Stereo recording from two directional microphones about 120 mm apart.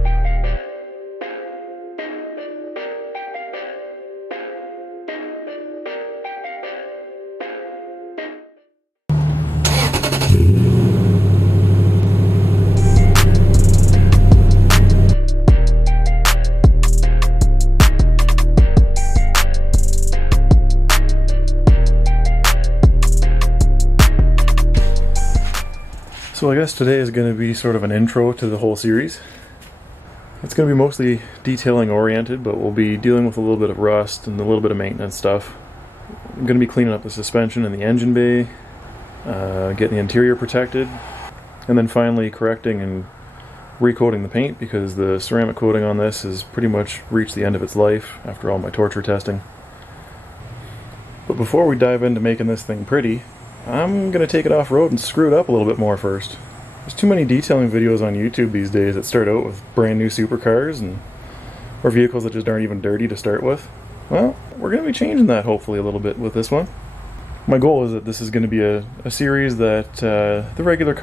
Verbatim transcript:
So I guess today is going to be sort of an intro to the whole series. It's going to be mostly detailing oriented, but we'll be dealing with a little bit of rust and a little bit of maintenance stuff. I'm going to be cleaning up the suspension in the engine bay, uh, getting the interior protected, and then finally correcting and recoating the paint because the ceramic coating on this has pretty much reached the end of its life after all my torture testing. But before we dive into making this thing pretty, I'm going to take it off-road and screw it up a little bit more first. There's too many detailing videos on YouTube these days that start out with brand new supercars and or vehicles that just aren't even dirty to start with. Well, we're going to be changing that hopefully a little bit with this one. My goal is that this is going to be a, a series that uh, the regular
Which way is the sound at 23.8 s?
Centre (ahead or behind).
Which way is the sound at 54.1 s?
Centre (ahead or behind).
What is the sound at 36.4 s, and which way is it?
Speech, 15° left (ahead or behind).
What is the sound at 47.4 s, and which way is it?
Speech, 15° left (ahead or behind).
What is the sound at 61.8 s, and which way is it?
Speech, 15° left (ahead or behind).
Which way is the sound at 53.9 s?
25° left (ahead or behind).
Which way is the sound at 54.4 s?
20° left (ahead or behind).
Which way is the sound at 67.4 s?
15° left (ahead or behind).